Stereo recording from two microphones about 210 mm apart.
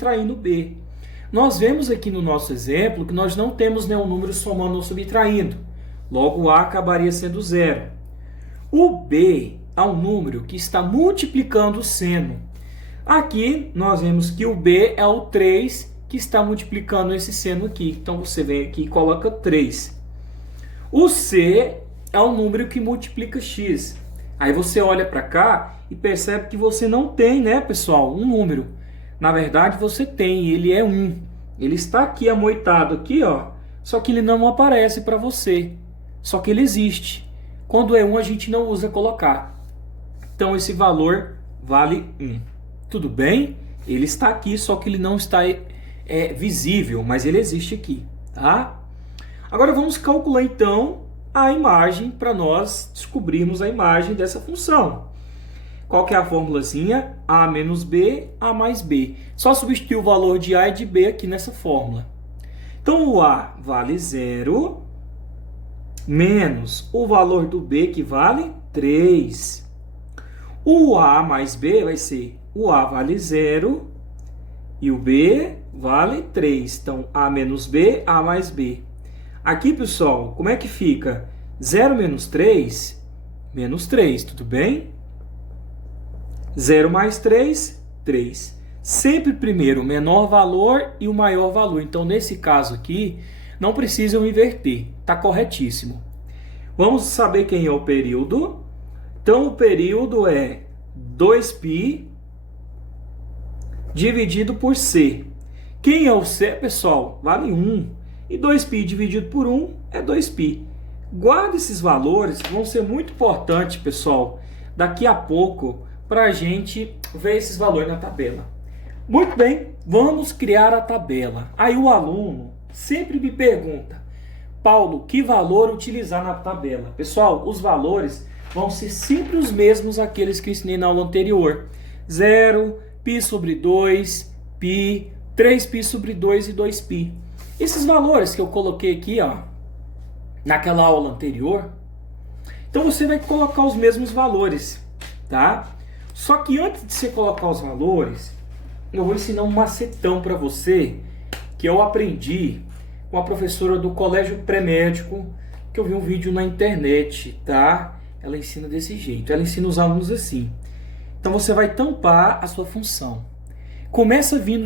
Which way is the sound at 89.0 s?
60° right (ahead or behind).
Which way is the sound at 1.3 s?
50° right (ahead or behind).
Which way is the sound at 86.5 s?
55° right (ahead or behind).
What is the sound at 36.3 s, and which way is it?
Speech, 55° right (ahead or behind).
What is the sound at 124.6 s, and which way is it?
Speech, 55° right (ahead or behind).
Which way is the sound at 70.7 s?
55° right (ahead or behind).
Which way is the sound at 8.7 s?
55° right (ahead or behind).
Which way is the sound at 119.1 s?
45° right (ahead or behind).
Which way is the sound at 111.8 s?
65° right (ahead or behind).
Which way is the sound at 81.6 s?
55° right (ahead or behind).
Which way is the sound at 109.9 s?
55° right (ahead or behind).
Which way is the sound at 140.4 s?
45° right (ahead or behind).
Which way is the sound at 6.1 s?
60° right (ahead or behind).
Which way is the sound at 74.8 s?
65° right (ahead or behind).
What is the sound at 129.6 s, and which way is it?
Speech, 50° right (ahead or behind).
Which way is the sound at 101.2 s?
60° right (ahead or behind).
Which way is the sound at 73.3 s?
60° right (ahead or behind).